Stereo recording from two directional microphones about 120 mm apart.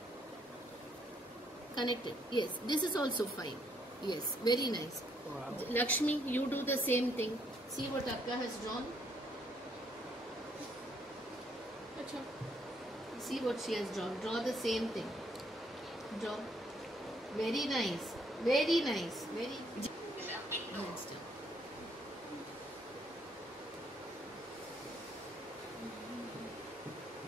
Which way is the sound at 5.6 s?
15° left (ahead or behind).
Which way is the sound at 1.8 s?
35° left (ahead or behind).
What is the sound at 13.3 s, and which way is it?
Speech, centre (ahead or behind).